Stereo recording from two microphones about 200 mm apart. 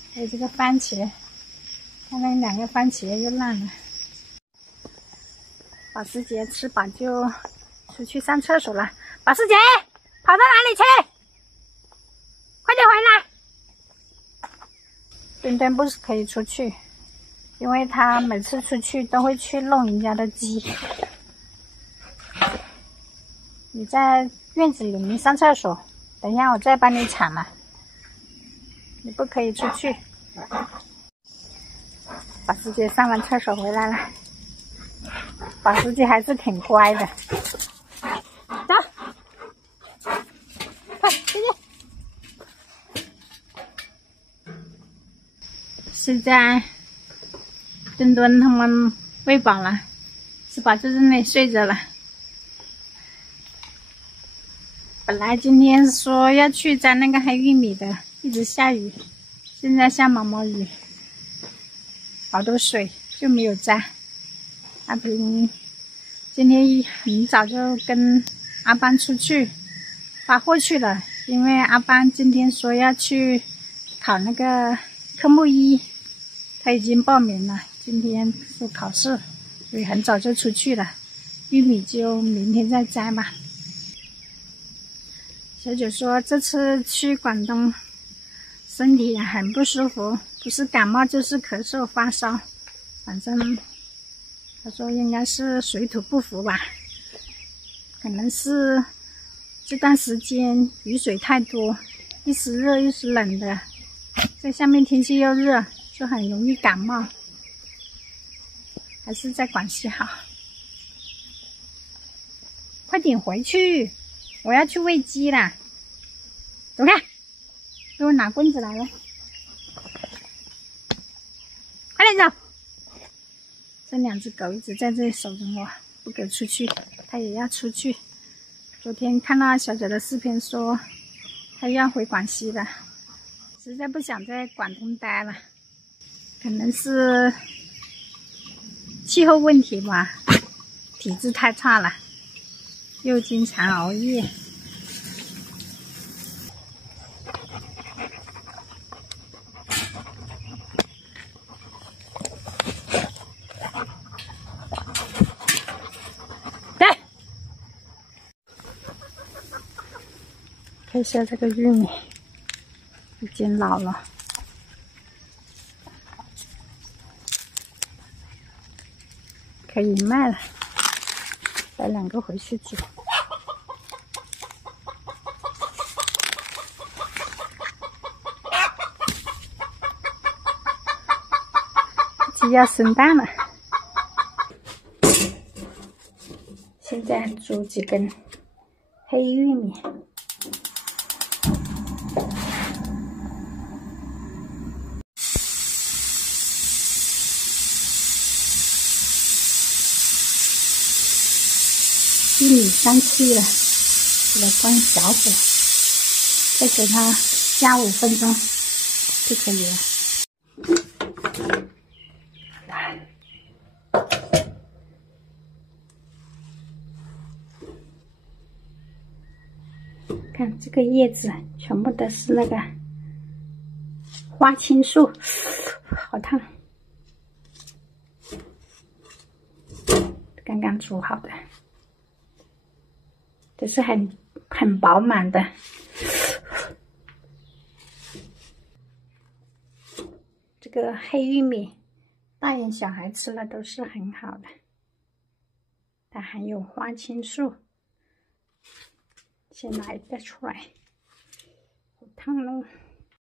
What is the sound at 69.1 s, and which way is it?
Speech, centre (ahead or behind).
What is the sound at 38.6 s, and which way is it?
Dog, 15° left (ahead or behind).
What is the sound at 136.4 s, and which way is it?
Speech, centre (ahead or behind).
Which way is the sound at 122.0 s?
5° left (ahead or behind).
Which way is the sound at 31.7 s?
5° left (ahead or behind).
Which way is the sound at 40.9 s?
15° left (ahead or behind).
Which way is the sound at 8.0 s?
Centre (ahead or behind).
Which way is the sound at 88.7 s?
Centre (ahead or behind).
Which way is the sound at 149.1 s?
20° left (ahead or behind).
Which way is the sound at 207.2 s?
Centre (ahead or behind).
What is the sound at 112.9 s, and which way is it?
Speech, centre (ahead or behind).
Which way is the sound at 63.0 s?
10° right (ahead or behind).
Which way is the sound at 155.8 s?
25° left (ahead or behind).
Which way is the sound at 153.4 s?
25° left (ahead or behind).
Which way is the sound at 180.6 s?
5° left (ahead or behind).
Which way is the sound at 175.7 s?
Centre (ahead or behind).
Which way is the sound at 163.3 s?
5° left (ahead or behind).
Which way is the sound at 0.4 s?
Centre (ahead or behind).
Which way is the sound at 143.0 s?
Centre (ahead or behind).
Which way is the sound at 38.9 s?
5° right (ahead or behind).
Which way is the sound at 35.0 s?
5° left (ahead or behind).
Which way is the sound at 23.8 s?
Centre (ahead or behind).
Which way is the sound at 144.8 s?
50° left (ahead or behind).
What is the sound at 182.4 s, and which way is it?
Speech, 5° left (ahead or behind).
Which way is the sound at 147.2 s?
40° left (ahead or behind).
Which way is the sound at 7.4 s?
10° right (ahead or behind).